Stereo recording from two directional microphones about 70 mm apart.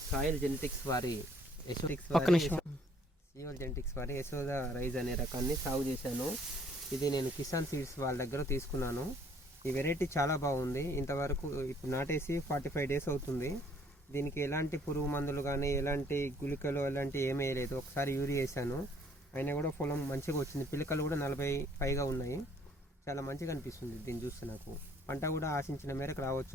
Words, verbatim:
Soil genetics వారి సీవల్ genetics వారి Yashoda rise అనే రకాన్ని సాగు చేశాను. ఇది నేను కిసాన్ సీడ్స్ వాళ్ళ దగ్గర తీసుకున్నాను. ఈ వెరైటీ చాలా బాగుంది. ఇంతవరకు ఇప్పుడు నాటేసి ఫార్టీ ఫైవ్ డేస్ అవుతుంది. దీనికి ఎలాంటి పురుగు మందులు కానీ ఎలాంటి గుళికలు ఎలాంటి ఏమీ వేయలేదు. ఒకసారి యూరియా వేసాను, అయినా కూడా పొలం మంచిగా వచ్చింది. పిలకలు కూడా నలభై పైగా ఉన్నాయి. చాలా మంచిగా అనిపిస్తుంది దీన్ని చూస్తే. నాకు పంట కూడా ఆశించిన మేరకు రావచ్చు.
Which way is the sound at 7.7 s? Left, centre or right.
Left.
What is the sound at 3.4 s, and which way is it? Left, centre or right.
Speech, left.